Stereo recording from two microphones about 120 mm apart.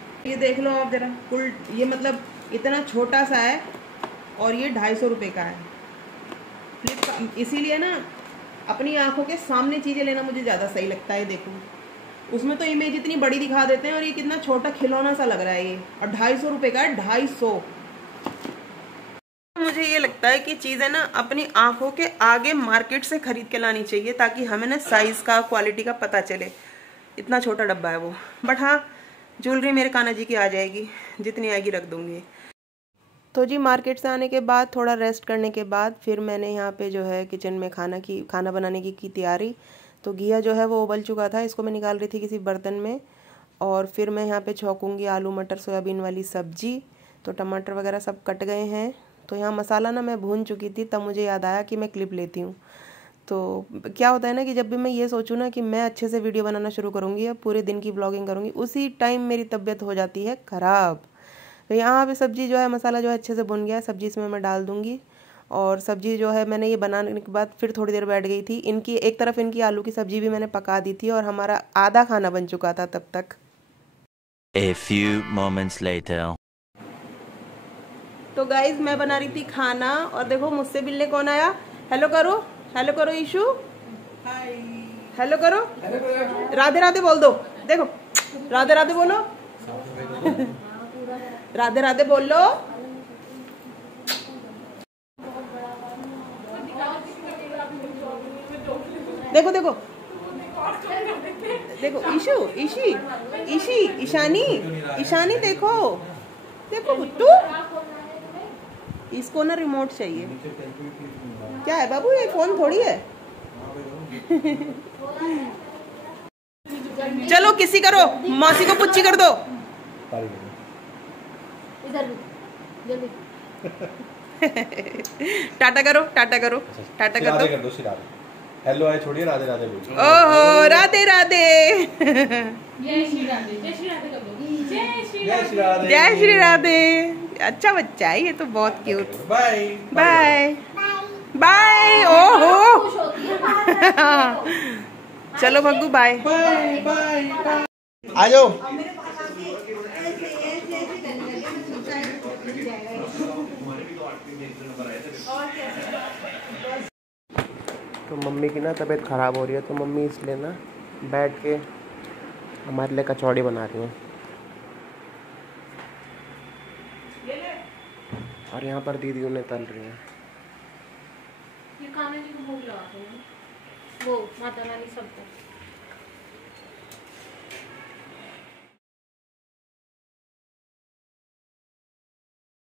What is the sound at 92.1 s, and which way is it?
A woman's voice, 10° left (ahead or behind).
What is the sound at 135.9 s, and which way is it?
A woman's voice, 10° left (ahead or behind).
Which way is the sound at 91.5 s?
Centre (ahead or behind).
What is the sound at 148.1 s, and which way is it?
Speech, 15° left (ahead or behind).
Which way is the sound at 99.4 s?
5° right (ahead or behind).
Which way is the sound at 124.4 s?
Centre (ahead or behind).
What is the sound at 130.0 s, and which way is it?
Speech, centre (ahead or behind).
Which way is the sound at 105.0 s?
20° right (ahead or behind).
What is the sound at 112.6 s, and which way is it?
A woman's voice, 20° right (ahead or behind).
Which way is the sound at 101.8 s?
10° right (ahead or behind).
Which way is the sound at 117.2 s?
Centre (ahead or behind).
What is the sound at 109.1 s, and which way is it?
A woman's voice, 25° right (ahead or behind).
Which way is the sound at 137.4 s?
5° left (ahead or behind).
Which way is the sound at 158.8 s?
15° left (ahead or behind).